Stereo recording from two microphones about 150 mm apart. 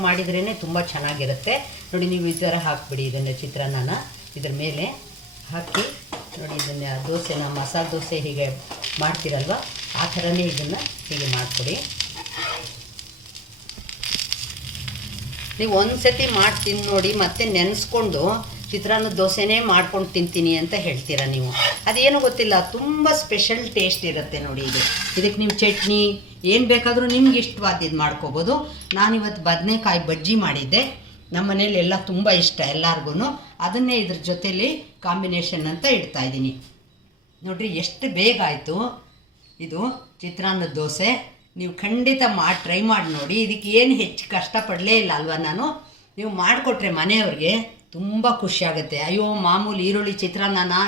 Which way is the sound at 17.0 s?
65° left (ahead or behind).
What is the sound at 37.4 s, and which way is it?
Speech, 40° left (ahead or behind).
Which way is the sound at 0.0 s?
45° left (ahead or behind).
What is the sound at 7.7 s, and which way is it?
Speech, 40° left (ahead or behind).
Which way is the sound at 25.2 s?
45° left (ahead or behind).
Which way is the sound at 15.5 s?
60° left (ahead or behind).